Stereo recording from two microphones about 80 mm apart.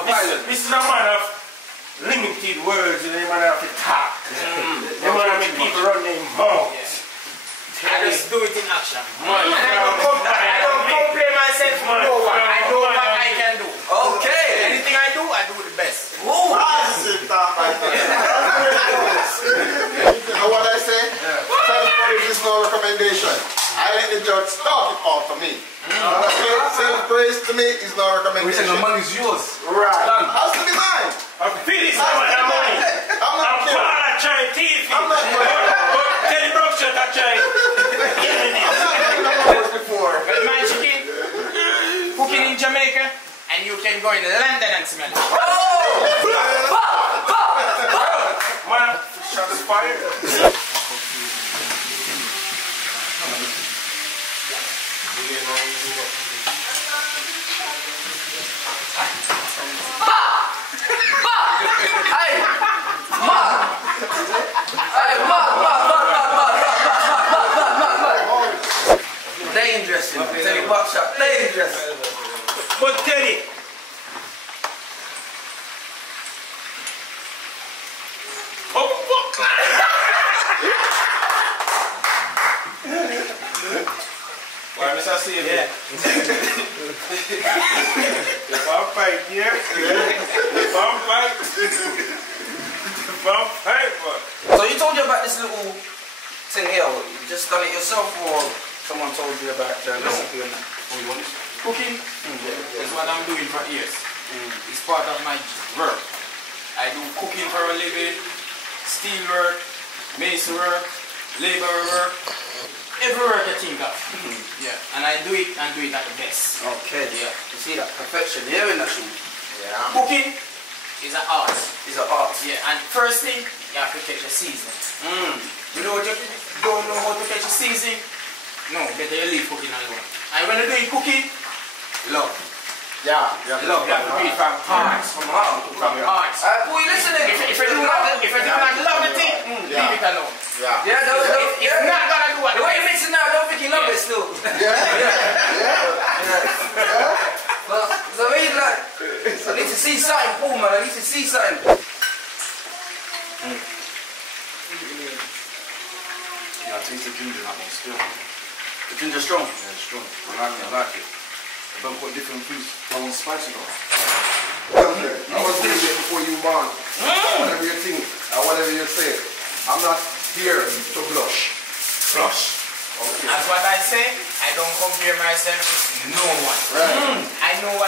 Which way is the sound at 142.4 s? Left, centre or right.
Centre.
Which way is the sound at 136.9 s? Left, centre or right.
Centre.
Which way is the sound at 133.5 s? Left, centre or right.
Centre.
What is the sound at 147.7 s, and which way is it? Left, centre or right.
A man's voice, right.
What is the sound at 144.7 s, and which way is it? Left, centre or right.
A woman's voice, centre.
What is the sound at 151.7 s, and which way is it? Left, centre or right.
Speech, centre.